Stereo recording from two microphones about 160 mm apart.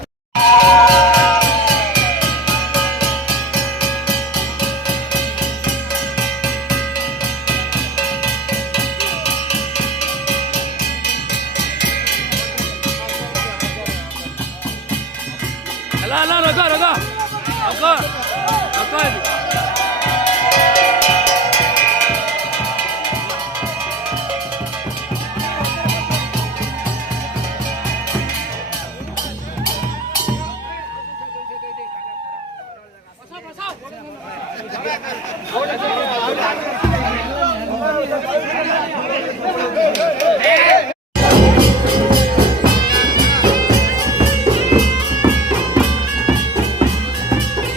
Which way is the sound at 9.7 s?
45° left (ahead or behind).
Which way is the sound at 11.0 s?
90° left.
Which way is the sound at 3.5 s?
15° left (ahead or behind).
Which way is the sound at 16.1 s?
20° right (ahead or behind).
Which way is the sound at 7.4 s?
25° left (ahead or behind).